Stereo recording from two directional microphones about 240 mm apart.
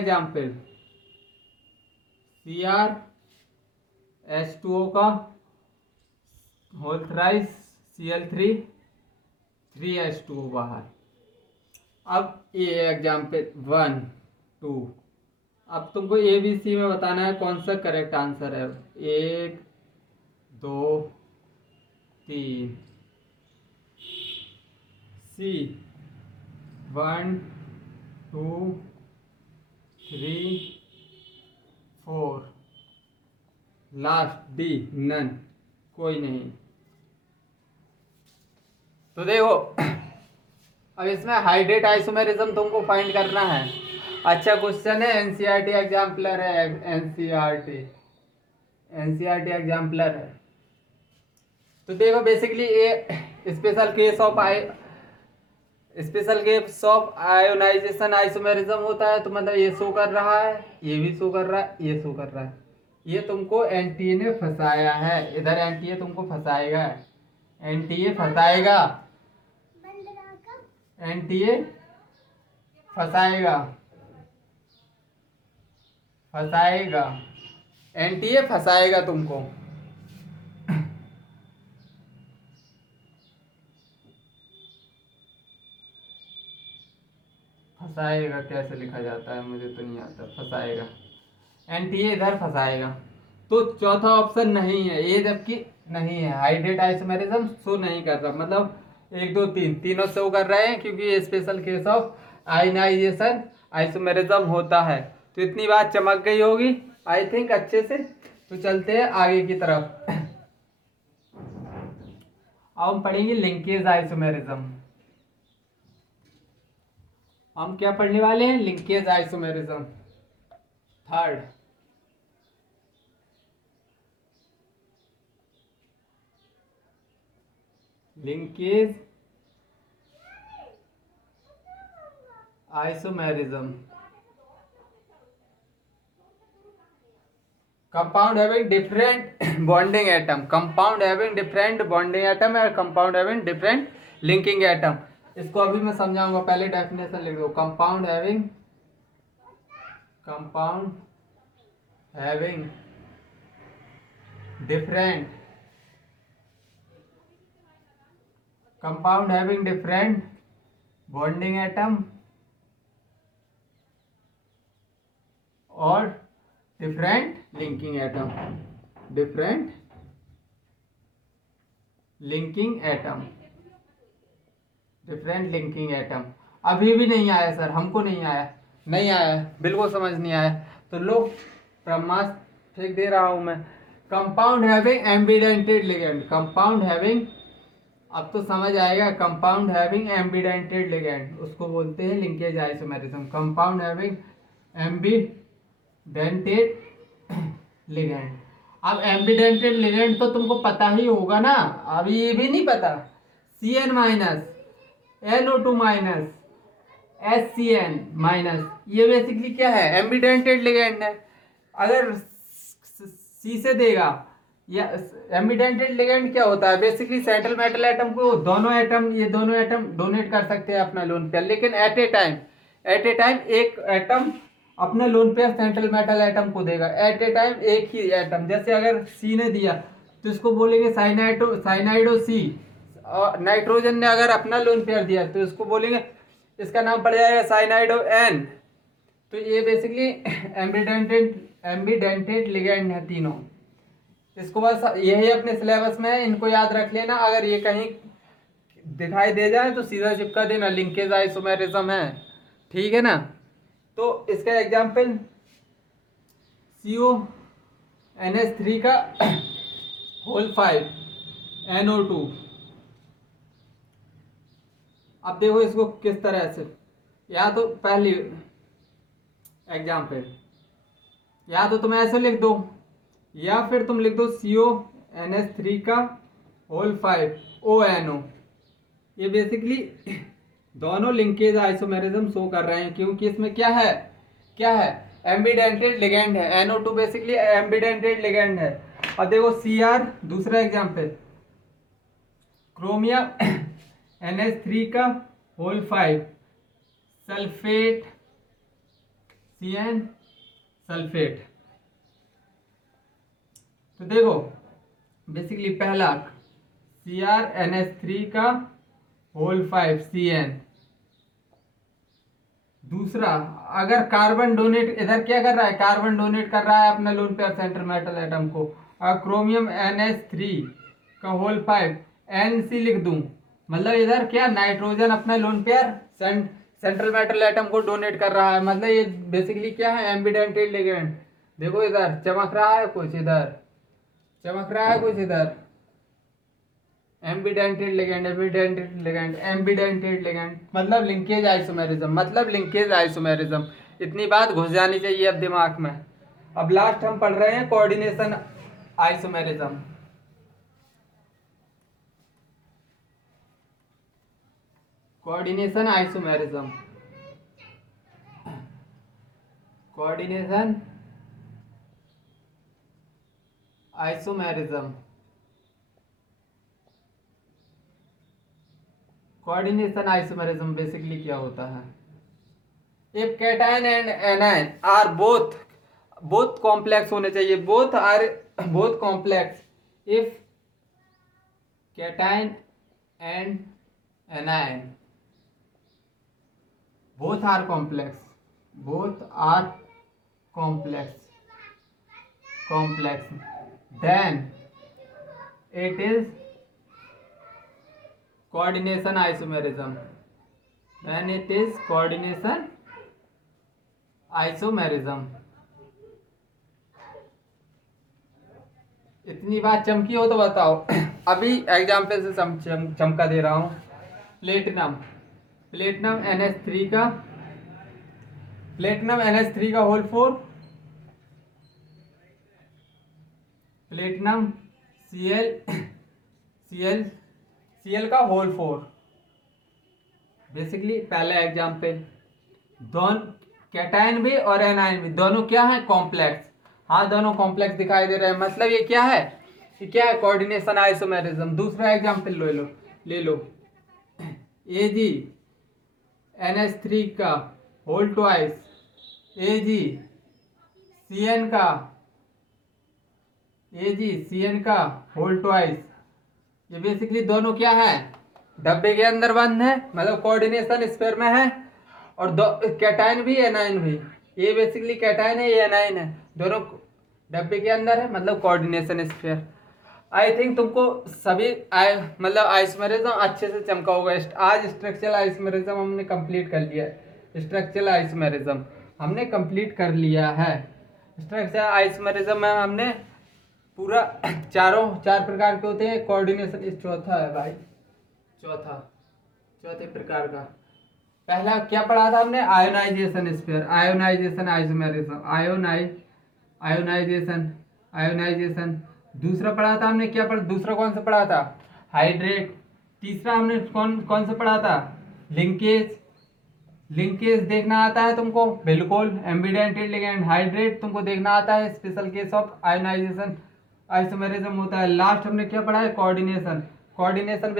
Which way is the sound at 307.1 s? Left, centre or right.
Centre.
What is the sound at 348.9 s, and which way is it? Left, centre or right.
Speech, centre.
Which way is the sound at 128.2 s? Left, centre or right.
Left.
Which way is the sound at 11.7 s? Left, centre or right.
Centre.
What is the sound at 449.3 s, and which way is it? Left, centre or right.
A man's voice, centre.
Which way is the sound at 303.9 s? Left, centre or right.
Centre.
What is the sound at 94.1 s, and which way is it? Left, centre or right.
Speech, centre.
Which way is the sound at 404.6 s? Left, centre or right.
Centre.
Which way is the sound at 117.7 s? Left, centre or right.
Centre.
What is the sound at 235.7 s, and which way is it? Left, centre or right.
A man's voice, centre.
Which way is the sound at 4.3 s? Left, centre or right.
Centre.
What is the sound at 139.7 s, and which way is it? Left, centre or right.
Speech, centre.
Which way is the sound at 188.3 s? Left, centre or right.
Centre.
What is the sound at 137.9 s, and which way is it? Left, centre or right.
Speech, centre.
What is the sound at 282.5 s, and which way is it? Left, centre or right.
Speech, centre.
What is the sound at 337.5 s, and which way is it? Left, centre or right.
A man's voice, centre.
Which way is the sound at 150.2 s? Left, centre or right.
Centre.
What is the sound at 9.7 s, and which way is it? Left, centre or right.
Speech, centre.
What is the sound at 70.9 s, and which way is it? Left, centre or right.
Speech, centre.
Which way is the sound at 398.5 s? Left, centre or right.
Centre.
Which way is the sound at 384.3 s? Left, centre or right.
Centre.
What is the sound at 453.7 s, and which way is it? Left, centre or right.
A man's voice, centre.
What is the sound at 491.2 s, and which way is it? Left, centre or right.
Speech, centre.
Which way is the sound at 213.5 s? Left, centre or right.
Centre.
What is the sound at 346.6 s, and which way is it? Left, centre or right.
A man's voice, centre.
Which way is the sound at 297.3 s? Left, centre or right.
Centre.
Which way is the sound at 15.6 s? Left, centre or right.
Centre.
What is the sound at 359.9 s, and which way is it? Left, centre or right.
A man's voice, left.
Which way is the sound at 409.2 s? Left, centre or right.
Centre.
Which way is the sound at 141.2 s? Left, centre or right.
Centre.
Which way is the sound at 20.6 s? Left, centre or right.
Centre.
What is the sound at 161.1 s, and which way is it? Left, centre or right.
Speech, centre.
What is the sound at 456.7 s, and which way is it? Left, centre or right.
A man's voice, centre.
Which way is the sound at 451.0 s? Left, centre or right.
Centre.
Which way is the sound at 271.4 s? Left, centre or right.
Centre.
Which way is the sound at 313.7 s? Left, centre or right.
Centre.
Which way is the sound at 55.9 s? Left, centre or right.
Centre.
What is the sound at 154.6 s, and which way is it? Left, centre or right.
Speech, centre.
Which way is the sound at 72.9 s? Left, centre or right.
Centre.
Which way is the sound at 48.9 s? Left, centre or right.
Centre.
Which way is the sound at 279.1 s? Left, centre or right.
Centre.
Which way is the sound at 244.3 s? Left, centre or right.
Centre.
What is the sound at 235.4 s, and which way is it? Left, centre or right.
A man's voice, centre.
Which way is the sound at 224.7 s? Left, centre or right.
Centre.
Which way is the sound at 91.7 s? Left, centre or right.
Centre.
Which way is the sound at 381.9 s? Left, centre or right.
Centre.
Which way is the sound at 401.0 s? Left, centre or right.
Centre.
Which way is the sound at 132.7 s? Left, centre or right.
Centre.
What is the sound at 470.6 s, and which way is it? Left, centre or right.
Speech, centre.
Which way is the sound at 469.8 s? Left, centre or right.
Centre.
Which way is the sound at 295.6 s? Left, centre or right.
Centre.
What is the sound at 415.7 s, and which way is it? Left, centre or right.
Speech, centre.